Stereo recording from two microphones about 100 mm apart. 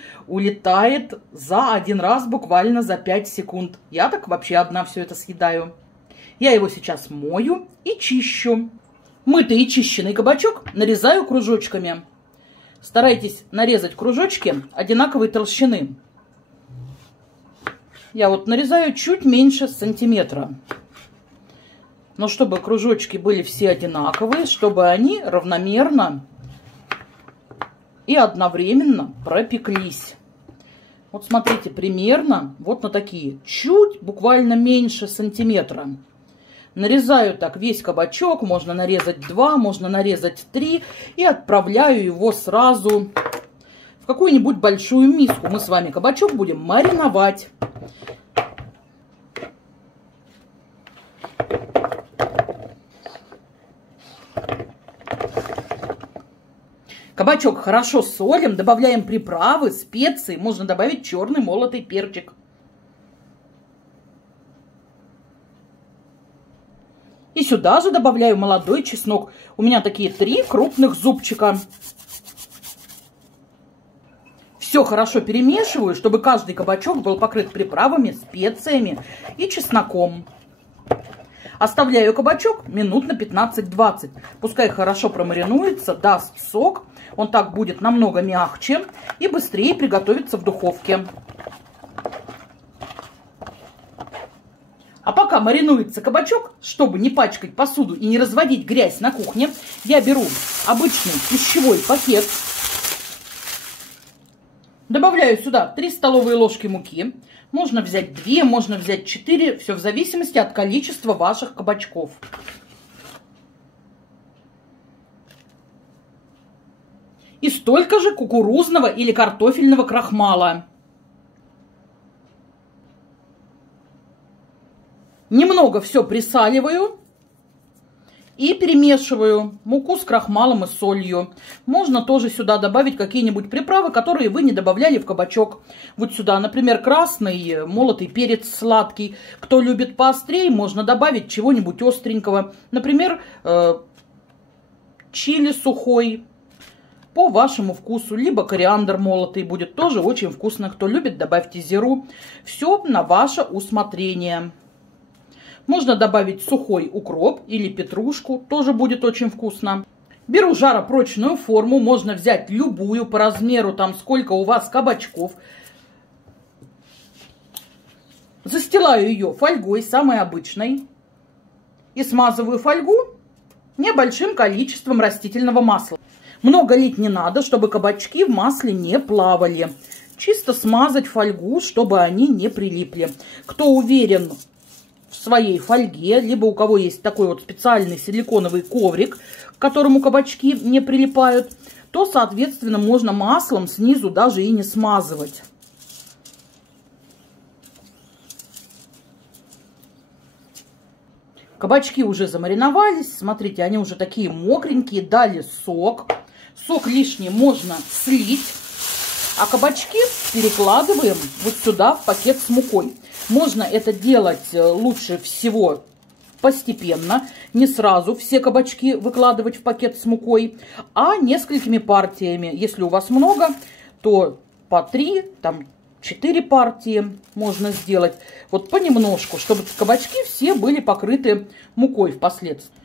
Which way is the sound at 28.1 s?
45° left (ahead or behind).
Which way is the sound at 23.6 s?
40° left (ahead or behind).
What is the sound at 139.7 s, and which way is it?
Speech, 45° left (ahead or behind).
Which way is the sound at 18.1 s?
40° left (ahead or behind).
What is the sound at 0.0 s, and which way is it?
Speech, 25° left (ahead or behind).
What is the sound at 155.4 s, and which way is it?
Speech, 50° left (ahead or behind).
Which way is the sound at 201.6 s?
40° left (ahead or behind).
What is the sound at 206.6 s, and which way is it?
Speech, 55° left (ahead or behind).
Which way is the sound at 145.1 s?
45° left (ahead or behind).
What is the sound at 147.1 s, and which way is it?
Speech, 45° left (ahead or behind).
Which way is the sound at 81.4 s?
30° left (ahead or behind).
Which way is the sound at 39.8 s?
65° left (ahead or behind).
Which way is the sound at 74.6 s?
35° left (ahead or behind).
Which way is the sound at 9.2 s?
55° left (ahead or behind).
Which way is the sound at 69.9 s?
35° left (ahead or behind).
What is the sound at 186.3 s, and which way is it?
Speech, 30° left (ahead or behind).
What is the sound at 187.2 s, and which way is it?
Speech, 15° left (ahead or behind).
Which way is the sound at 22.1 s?
35° left (ahead or behind).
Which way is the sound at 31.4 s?
55° left (ahead or behind).